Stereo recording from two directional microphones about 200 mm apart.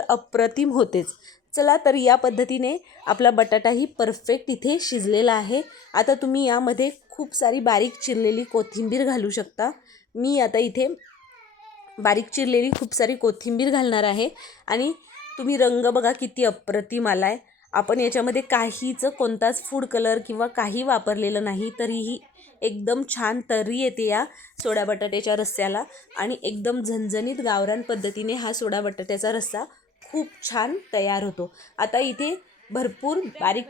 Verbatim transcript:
अप्रतिम होतेच। चला तर या पद्धतीने आपला बटाटाही परफेक्ट इथे शिजलेला आहे। आता तुम्ही यामध्ये खूप सारी बारीक चिरलेली कोथिंबीर घालू शकता। मी आता इथे बारीक चिरलेली खूप सारी कोथिंबीर घालणार आहे आणि तुम्ही रंग बघा किती अप्रतिम आला आहे। आपण याच्यामध्ये काहीच कोणताच फूड कलर किंवा काही वापरलेलं नाही, तरीही एकदम छान तर्री येते या सोडा बटाट्याच्या रस्स्याला आणि एकदम झणझणीत गावरान पद्धतीने हा सोडा बटाट्याचा रस्सा खूप छान तयार होतो। आता इथे भरपूर बारीक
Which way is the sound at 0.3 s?
Centre (ahead or behind).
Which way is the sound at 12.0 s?
15° left (ahead or behind).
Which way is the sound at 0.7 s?
20° left (ahead or behind).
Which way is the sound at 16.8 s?
10° left (ahead or behind).